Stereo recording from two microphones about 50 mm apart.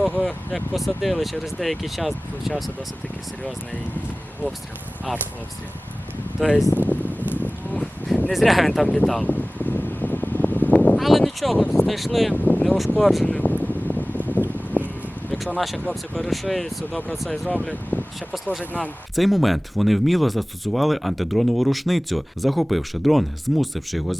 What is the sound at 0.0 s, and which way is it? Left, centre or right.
Speech, centre.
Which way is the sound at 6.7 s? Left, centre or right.
Left.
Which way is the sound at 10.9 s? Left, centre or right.
Centre.